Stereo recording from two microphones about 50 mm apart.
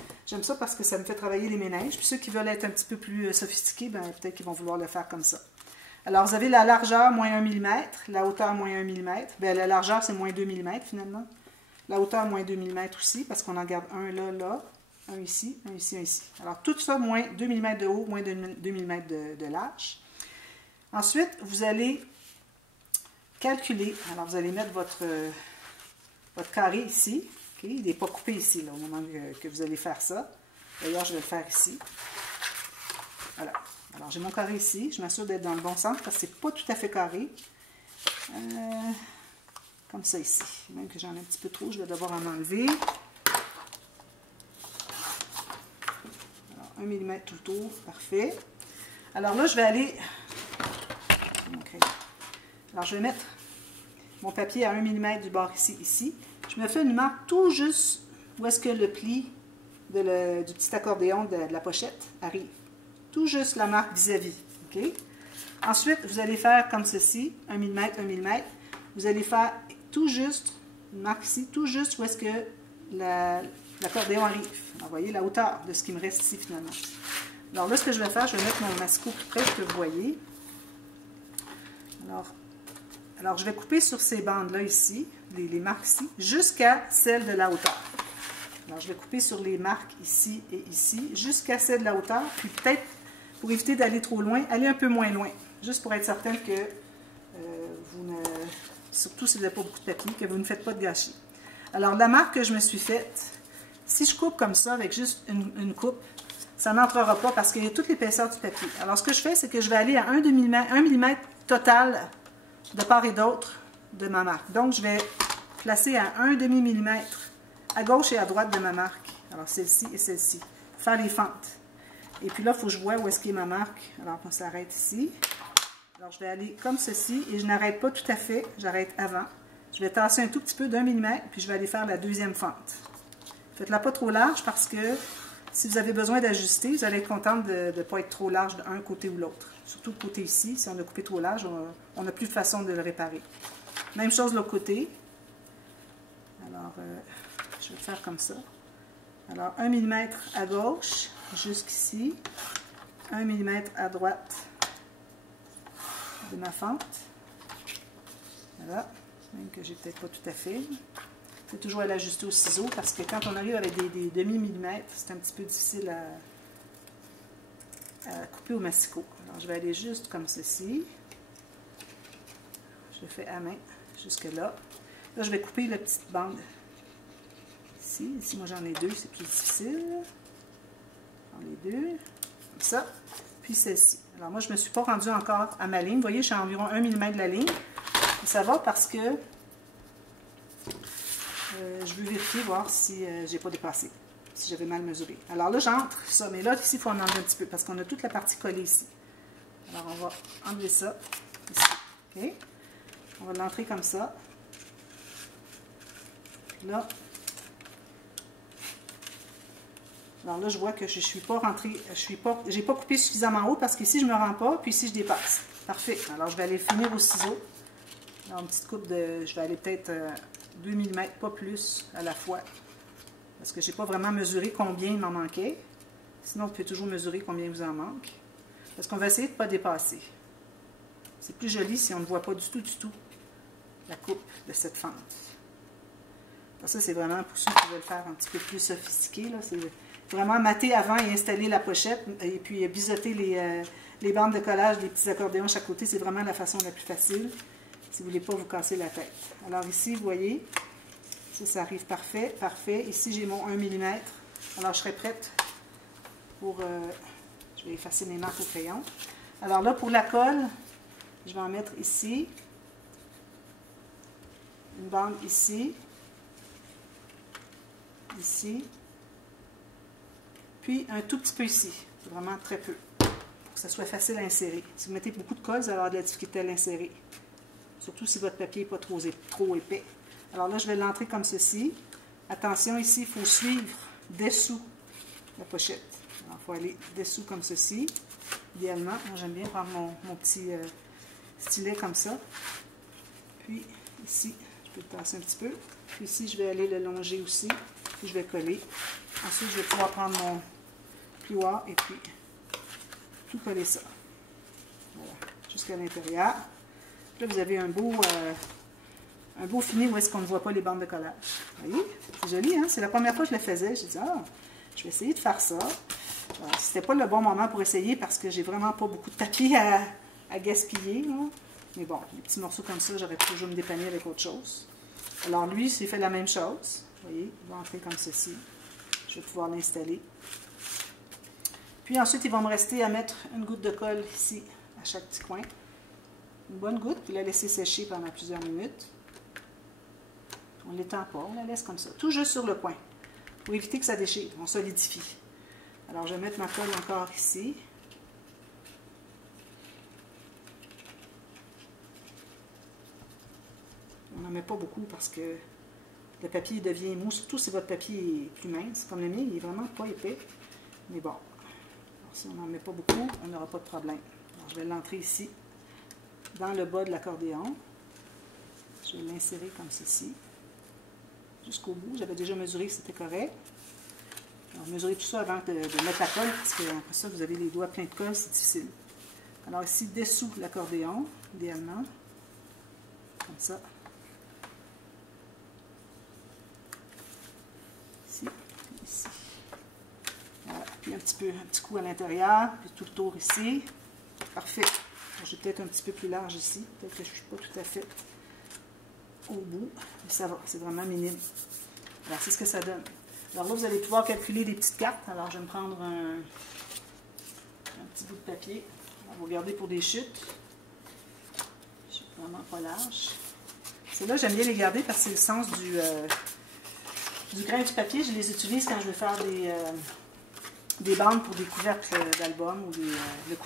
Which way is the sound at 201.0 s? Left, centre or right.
Centre.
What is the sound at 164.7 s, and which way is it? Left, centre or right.
A woman's voice, right.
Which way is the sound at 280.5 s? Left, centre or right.
Right.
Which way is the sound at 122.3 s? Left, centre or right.
Right.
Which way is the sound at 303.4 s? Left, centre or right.
Right.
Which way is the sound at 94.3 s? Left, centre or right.
Right.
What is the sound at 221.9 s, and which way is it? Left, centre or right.
Speech, centre.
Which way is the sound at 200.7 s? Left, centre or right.
Right.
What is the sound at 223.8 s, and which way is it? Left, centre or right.
A woman's voice, right.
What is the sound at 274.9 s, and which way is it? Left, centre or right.
Speech, right.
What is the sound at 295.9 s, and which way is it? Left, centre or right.
Speech, centre.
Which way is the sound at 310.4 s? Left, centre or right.
Right.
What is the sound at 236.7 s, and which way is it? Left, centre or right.
Speech, right.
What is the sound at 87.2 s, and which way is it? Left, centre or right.
Speech, right.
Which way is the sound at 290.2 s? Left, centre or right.
Right.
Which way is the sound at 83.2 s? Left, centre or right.
Right.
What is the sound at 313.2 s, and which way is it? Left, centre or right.
Speech, right.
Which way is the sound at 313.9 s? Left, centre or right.
Centre.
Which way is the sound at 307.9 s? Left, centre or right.
Centre.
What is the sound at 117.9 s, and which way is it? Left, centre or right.
Speech, right.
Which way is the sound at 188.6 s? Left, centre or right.
Right.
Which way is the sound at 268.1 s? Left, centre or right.
Centre.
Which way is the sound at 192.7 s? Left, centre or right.
Right.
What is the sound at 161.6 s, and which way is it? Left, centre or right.
Speech, right.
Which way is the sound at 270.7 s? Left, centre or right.
Right.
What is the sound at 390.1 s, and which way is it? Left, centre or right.
Speech, centre.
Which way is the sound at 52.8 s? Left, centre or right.
Right.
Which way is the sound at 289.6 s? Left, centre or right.
Right.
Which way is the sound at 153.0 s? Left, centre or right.
Right.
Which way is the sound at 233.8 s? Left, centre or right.
Right.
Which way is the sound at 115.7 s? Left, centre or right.
Right.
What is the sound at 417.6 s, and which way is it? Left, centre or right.
Speech, right.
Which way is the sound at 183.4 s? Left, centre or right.
Right.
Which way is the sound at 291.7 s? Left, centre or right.
Right.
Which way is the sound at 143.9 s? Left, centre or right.
Right.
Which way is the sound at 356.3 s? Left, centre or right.
Right.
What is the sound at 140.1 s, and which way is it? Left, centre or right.
Speech, right.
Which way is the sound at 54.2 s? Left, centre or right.
Right.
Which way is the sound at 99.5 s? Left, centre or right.
Right.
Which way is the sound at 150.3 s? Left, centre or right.
Right.